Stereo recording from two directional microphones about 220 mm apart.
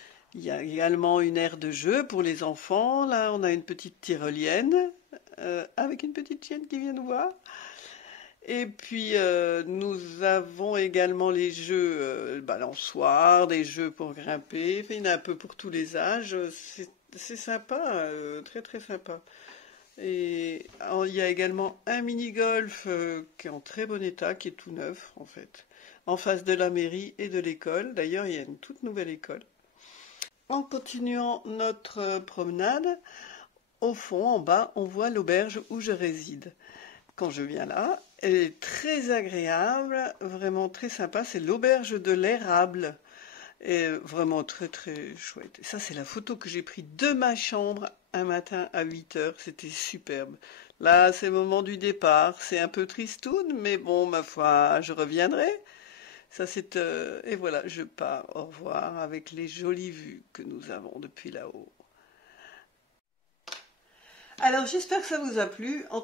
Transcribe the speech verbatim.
Il y a également une aire de jeu pour les enfants. Là, on a une petite tyrolienne euh, avec une petite chienne qui vient nous voir. Et puis, euh, nous avons également les jeux euh, balançoires, des jeux pour grimper. Enfin, il y en a un peu pour tous les âges. C'est sympa, euh, très très sympa. Et alors, il y a également un mini-golf euh, qui est en très bon état, qui est tout neuf en fait, en face de la mairie et de l'école. D'ailleurs, il y a une toute nouvelle école. En continuant notre promenade, au fond, en bas, on voit l'auberge où je réside. Quand je viens là, elle est très agréable, vraiment très sympa. C'est l'auberge de l'érable. Et vraiment très très chouette. Et ça, c'est la photo que j'ai prise de ma chambre un matin à huit heures. C'était superbe. Là, c'est le moment du départ. C'est un peu tristoun, mais bon, ma foi, je reviendrai. Ça, c'est euh, et voilà, je pars. Au revoir avec les jolies vues que nous avons depuis là-haut. Alors, j'espère que ça vous a plu.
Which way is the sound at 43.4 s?
45° left (ahead or behind).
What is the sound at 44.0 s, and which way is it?
Speech, 45° left (ahead or behind).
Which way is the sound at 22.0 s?
40° left (ahead or behind).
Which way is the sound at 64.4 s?
5° left (ahead or behind).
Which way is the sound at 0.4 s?
35° left (ahead or behind).